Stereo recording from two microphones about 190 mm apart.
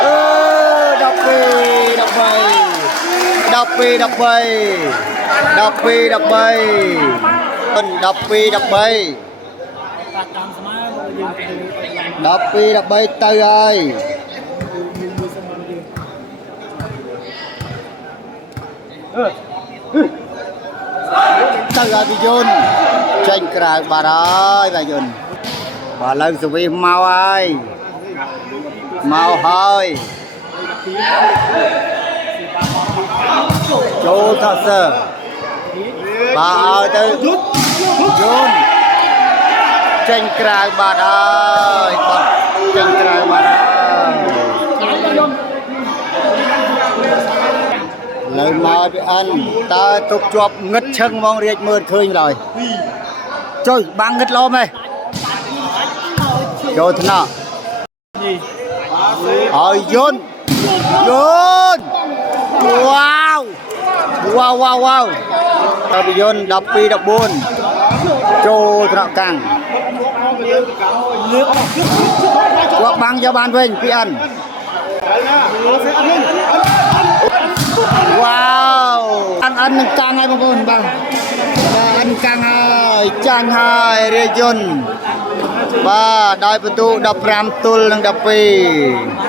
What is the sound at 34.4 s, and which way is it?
Speech, 5° left (ahead or behind).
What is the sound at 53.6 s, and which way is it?
A man's voice, 15° right (ahead or behind).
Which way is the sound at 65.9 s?
10° left (ahead or behind).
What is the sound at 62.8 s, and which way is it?
A man's voice, centre (ahead or behind).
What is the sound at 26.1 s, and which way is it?
A man's voice, centre (ahead or behind).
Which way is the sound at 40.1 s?
5° left (ahead or behind).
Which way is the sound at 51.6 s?
25° left (ahead or behind).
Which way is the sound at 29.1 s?
5° left (ahead or behind).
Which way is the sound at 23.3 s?
25° left (ahead or behind).